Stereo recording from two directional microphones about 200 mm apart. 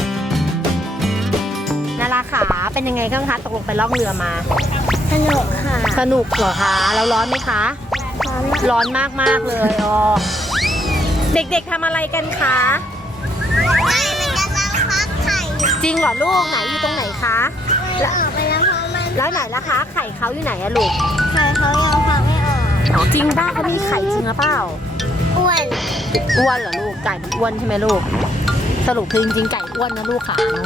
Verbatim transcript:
นาราขาเป็นยังไงบ้างคะตกลงไปล่องเรือมาสนุกค่ะสนุกเหรอคะแล้วร้อนไหมคะร้อนร้อนมากมากเลยอ๋อเด็กๆทำอะไรกันคะไม่เป็นการล้างฟักไข่จริงเหรอลูกไหนอยู่ตรงไหนคะแล้วออกไปแล้วเพราะมันแล้วไหนล่ะคะไข่เขาอยู่ไหนอะลูกไข่เขายังฟักไม่ออกจริงป่ะเขามีไข่จริงหรือเปล่าอ้วนอ้วนเหรอลูกไก่อ้วนใช่ไหมลูกสรุปคือจริงๆไก่อ้วนนะลูกค่ะ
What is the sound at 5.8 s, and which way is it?
Speech, centre (ahead or behind).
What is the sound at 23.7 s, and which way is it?
Speech, 15° left (ahead or behind).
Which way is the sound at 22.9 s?
5° left (ahead or behind).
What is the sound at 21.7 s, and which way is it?
Speech, 20° left (ahead or behind).